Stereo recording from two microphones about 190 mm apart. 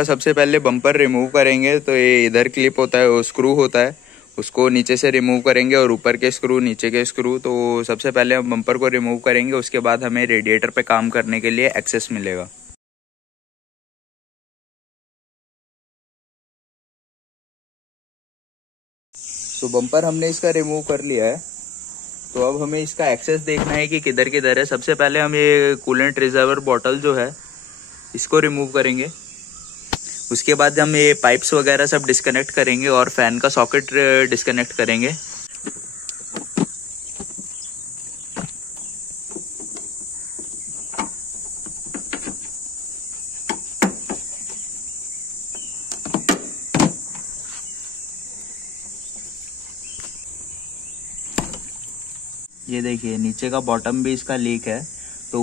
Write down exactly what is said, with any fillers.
सबसे पहले bumper remove करेंगे तो ये इधर क्लिप होता है, वो स्क्रू होता है, उसको नीचे से रिमूव करेंगे और ऊपर के स्क्रू नीचे के स्क्रू। तो सबसे पहले हम बम्पर को रिमूव करेंगे, उसके बाद हमें रेडिएटर पे काम करने के लिए एक्सेस मिलेगा। तो बम्पर हमने इसका रिमूव कर लिया है, तो अब हमें इसका एक्सेस देखना है कि किधर किधर है। सबसे पहले हम ये कूलेंट रिजर्वर बॉटल जो है इसको रिमूव करेंगे, उसके बाद हम ये पाइप्स वगैरह सब डिस्कनेक्ट करेंगे और फैन का सॉकेट डिस्कनेक्ट करेंगे। ये देखिए नीचे का बॉटम भी इसका लीक है, तो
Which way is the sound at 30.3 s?
15° right (ahead or behind).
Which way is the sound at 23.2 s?
10° right (ahead or behind).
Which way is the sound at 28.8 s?
25° right (ahead or behind).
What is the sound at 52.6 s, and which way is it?
Cricket, centre (ahead or behind).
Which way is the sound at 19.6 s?
25° right (ahead or behind).